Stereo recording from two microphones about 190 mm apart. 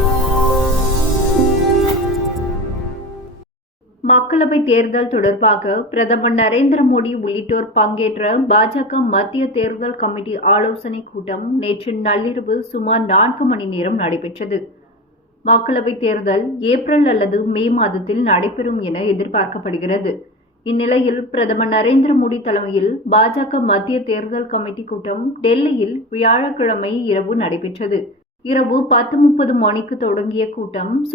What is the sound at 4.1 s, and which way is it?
Speech, 35° left (ahead or behind).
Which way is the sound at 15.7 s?
30° left (ahead or behind).